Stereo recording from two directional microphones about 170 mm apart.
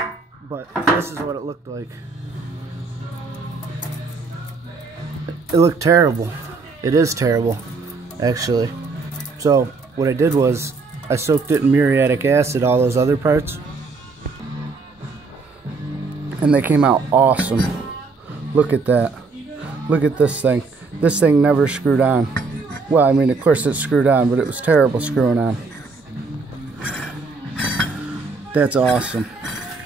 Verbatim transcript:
but this is what it looked like. It looked terrible. It is terrible, actually. So what I did was I soaked it in muriatic acid, all those other parts, and they came out awesome. Look at that. Look at this thing. This thing never screwed on. Well, I mean, of course it screwed on, but it was terrible screwing on. That's awesome.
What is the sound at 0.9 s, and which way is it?
Speech, 15° right (ahead or behind).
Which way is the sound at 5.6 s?
20° right (ahead or behind).